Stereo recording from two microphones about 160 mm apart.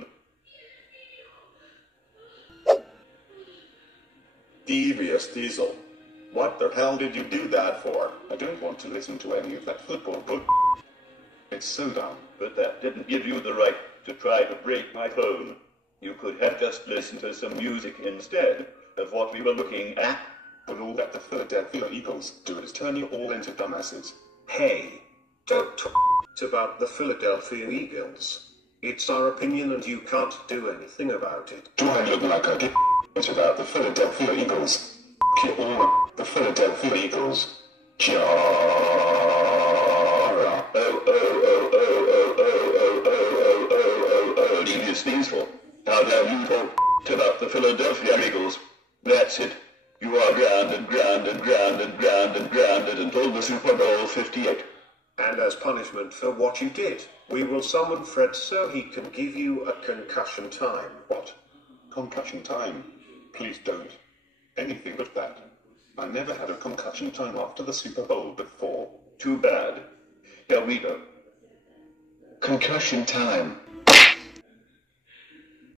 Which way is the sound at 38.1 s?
60° left (ahead or behind).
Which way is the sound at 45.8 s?
60° left (ahead or behind).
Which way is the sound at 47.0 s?
60° left (ahead or behind).